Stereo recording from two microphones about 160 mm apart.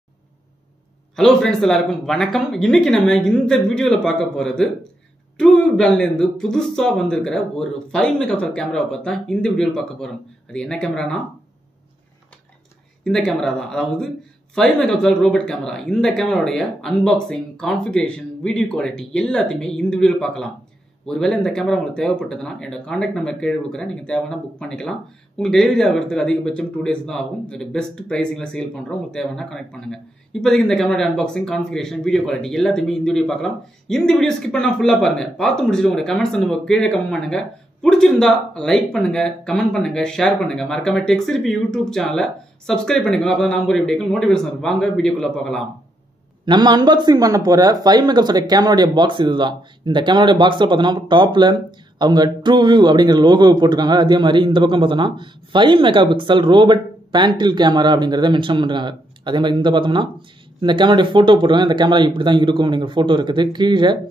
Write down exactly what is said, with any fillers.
Hello friends, எல்லாருக்கும் வணக்கம். இன்னைக்கு நம்ம இந்த வீடியோல பார்க்க போறது TrueView brandல இருந்து புதுசா வந்திருக்கிற ஒரு five megapixel கேமராவை பத்தி தான் இந்த வீடியோல பார்க்க போறோம். அது என்ன கேமரானா இந்த கேமரா தான். அதாவது five megapixel ரோபோட் கேமரா. இந்த கேமராவுடைய அன்பாக்சிங், கான்ஃபிகரேஷன், வீடியோ குவாலிட்டி எல்லாத்தையுமே இந்த வீடியோல பார்க்கலாம். ஒருவேளை இந்த கேமரா உங்களுக்கு தேவைப்பட்டதுன்னா என்னோட கான்டாக்ட் நம்பர் கீழே கொடுக்குறேன். நீங்கள் தேவைன்னா புக் பண்ணிக்கலாம். உங்களுக்கு டெலிவரி ஆகிறதுக்கு அதிகபட்சம் டூ டேஸ் தான் ஆகும். இதோட பெஸ்ட் ப்ரைஸிங்கில் சேல் பண்ணுறோம். உங்களுக்கு தேவைன்னா கனெக்ட் பண்ணுங்கள். இப்போதைக்கு இந்த camera unboxing, configuration, video quality எல்லாத்தையுமே இந்த வீடியோ பார்க்கலாம். இந்த வீடியோ ஸ்கிப் பண்ணால் ஃபுல்லாக பாருங்கள். பார்த்து முடிச்சுட்டு உங்களோட கமெண்ட்ஸ் நம்ம கீழே கமெண்ட் பண்ணுங்கள். பிடிச்சிருந்தா லைக் பண்ணுங்கள், கமெண்ட் பண்ணுங்கள், ஷேர் பண்ணுங்கள். மறக்காம டெக்ஸ்ரிப்பி யூடியூப் சேனலை சப்ஸ்கிரைப் பண்ணிக்கோங்க. அப்போ தான் நம்ம ஒரு வீடியோக்கு நோட்டிஃபிகேஷன் வாங்க வீடியோக்குள்ளே பார்க்கலாம். நம்ம அன்பாக்சிங் பண்ண போகிற ஃபைவ் மெகாபிக்சல் கேமராவுடைய பாக்ஸ் இதுதான். இந்த கேமராவுடைய பாக்ஸில் பார்த்தோன்னா டாப்பில் அவங்க TrueView அப்படிங்கிற லோகோவை போட்டிருக்காங்க. அதே மாதிரி இந்த பக்கம் பார்த்தோன்னா ஃபைவ் மெகா பிக்சல் ரோபோட் பேண்டில் கேமரா அப்படிங்கிறத மென்ஷன் பண்ணுறாங்க. அதே மாதிரி இந்த பார்த்தோம்னா இந்த கேமராவுடைய ஃபோட்டோ போட்டிருக்காங்க. இந்த கேமரா இப்படி தான் இருக்கும் அப்படிங்கிற ஃபோட்டோ இருக்குது. கீழே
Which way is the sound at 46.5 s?
25° right (ahead or behind).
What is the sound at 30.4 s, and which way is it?
Speech, 5° left (ahead or behind).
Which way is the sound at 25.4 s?
Centre (ahead or behind).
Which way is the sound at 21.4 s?
5° left (ahead or behind).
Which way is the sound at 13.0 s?
5° left (ahead or behind).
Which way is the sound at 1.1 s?
5° left (ahead or behind).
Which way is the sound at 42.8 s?
5° left (ahead or behind).